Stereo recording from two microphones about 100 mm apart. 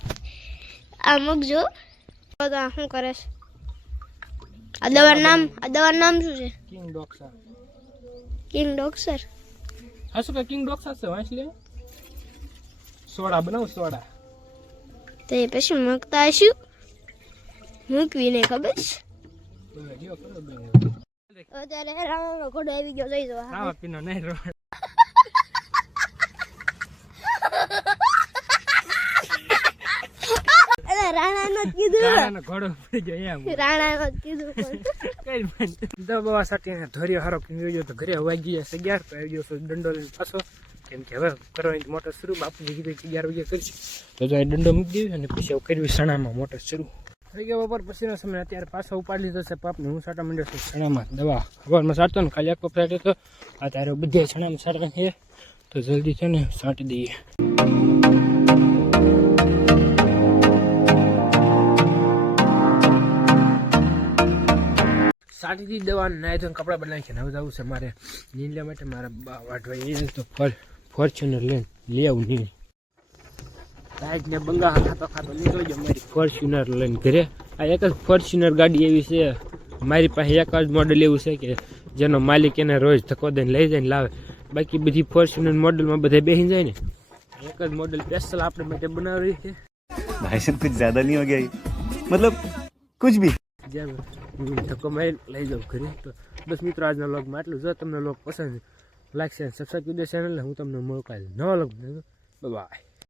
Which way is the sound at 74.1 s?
40° right (ahead or behind).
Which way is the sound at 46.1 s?
20° left (ahead or behind).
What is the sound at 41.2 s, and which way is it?
Speech, 20° right (ahead or behind).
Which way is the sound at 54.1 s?
55° right (ahead or behind).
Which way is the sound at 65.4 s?
20° right (ahead or behind).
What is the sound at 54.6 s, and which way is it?
Speech, 70° right (ahead or behind).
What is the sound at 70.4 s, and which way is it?
Speech, 10° left (ahead or behind).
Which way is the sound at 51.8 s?
5° left (ahead or behind).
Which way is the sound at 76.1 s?
20° left (ahead or behind).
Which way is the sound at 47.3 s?
30° right (ahead or behind).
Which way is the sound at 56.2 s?
5° right (ahead or behind).